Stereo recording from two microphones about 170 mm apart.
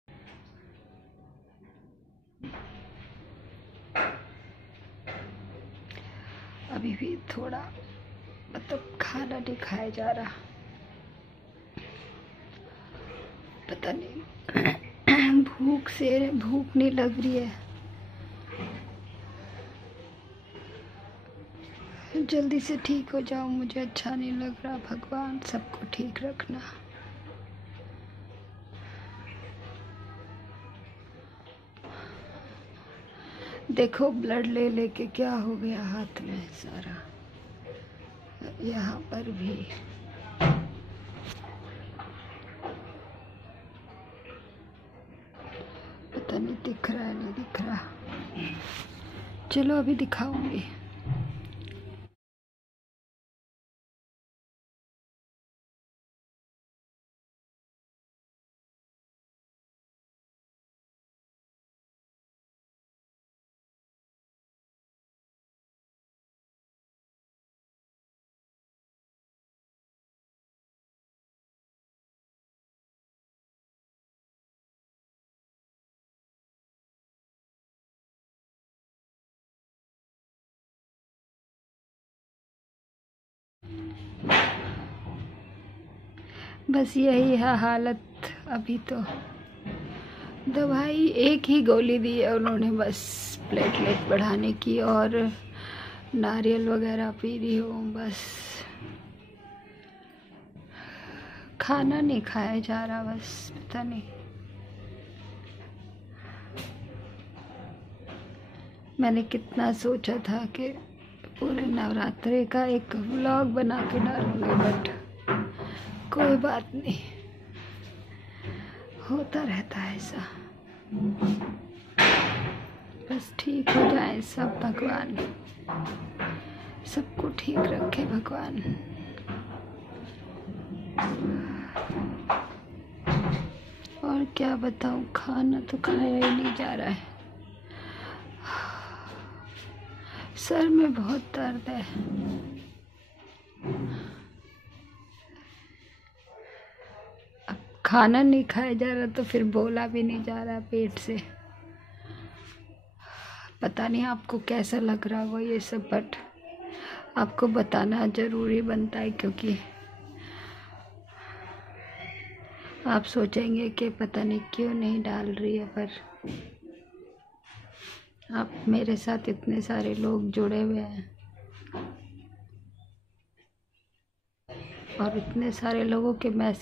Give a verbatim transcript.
अभी भी थोड़ा मतलब खाना नहीं खाया जा रहा, पता नहीं भूख से भूख नहीं लग रही है। जल्दी से ठीक हो जाओ, मुझे अच्छा नहीं लग रहा। भगवान सबको ठीक रखना। देखो ब्लड ले लेके क्या हो गया हाथ में सारा, यहाँ पर भी। पता नहीं दिख रहा है नहीं दिख रहा। चलो अभी दिखाऊंगी। बस यही है हालत अभी। तो दवाई एक ही गोली दी है उन्होंने, बस प्लेटलेट बढ़ाने की, और नारियल वगैरह पी रही हूँ बस। खाना नहीं खाया जा रहा, बस पता नहीं। मैंने कितना सोचा था कि पूरे नवरात्रे का एक व्लॉग बना के डालूंगी, बट कोई बात नहीं, होता रहता है ऐसा। बस ठीक हो जाए सब, भगवान सबको ठीक रखे भगवान। और क्या बताऊँ, खाना तो खाया ही नहीं जा रहा है। सर में बहुत दर्द है। अब खाना नहीं खाया जा रहा तो फिर बोला भी नहीं जा रहा पेट से। पता नहीं आपको कैसा लग रहा होगा ये सब, बट आपको बताना ज़रूरी बनता है, क्योंकि आप सोचेंगे कि पता नहीं क्यों नहीं डाल रही है, पर आप मेरे साथ इतने सारे लोग जुड़े हुए हैं और इतने सारे लोगों के मैसेज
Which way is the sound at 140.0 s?
Centre (ahead or behind).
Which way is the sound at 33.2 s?
5° right (ahead or behind).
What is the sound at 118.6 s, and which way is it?
Speech, centre (ahead or behind).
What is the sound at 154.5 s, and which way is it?
A woman's voice, 5° right (ahead or behind).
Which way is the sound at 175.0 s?
Centre (ahead or behind).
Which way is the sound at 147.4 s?
Centre (ahead or behind).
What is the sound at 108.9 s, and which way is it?
Speech, centre (ahead or behind).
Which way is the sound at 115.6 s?
Centre (ahead or behind).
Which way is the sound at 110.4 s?
Centre (ahead or behind).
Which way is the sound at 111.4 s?
Centre (ahead or behind).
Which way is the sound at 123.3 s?
Centre (ahead or behind).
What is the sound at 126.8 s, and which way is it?
A woman's voice, centre (ahead or behind).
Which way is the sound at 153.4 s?
Centre (ahead or behind).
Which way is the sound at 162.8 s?
5° right (ahead or behind).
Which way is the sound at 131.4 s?
Centre (ahead or behind).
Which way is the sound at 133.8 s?
Centre (ahead or behind).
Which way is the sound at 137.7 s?
Centre (ahead or behind).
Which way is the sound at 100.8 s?
Centre (ahead or behind).